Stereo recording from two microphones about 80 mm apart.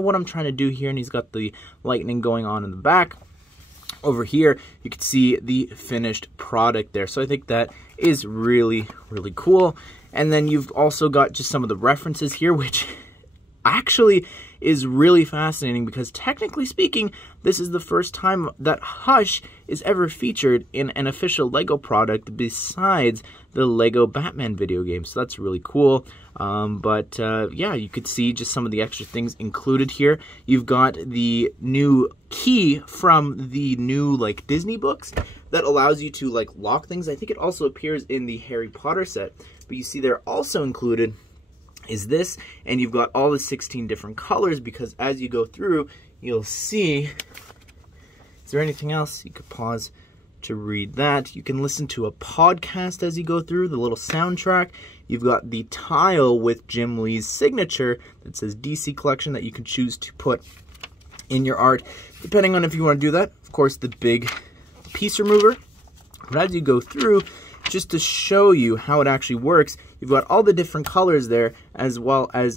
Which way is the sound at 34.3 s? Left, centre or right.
Left.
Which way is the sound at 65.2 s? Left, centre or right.
Left.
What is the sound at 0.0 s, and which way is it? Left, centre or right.
Speech, left.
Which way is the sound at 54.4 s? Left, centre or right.
Left.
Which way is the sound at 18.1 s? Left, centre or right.
Left.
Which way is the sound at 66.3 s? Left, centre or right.
Left.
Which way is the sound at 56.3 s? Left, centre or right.
Left.